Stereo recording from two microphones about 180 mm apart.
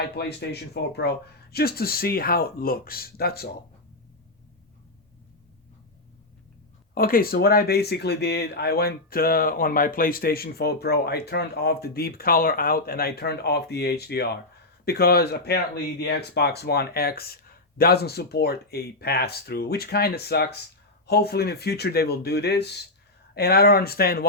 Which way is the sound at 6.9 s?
55° left (ahead or behind).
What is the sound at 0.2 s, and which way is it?
Speech, 65° left (ahead or behind).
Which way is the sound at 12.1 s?
55° left (ahead or behind).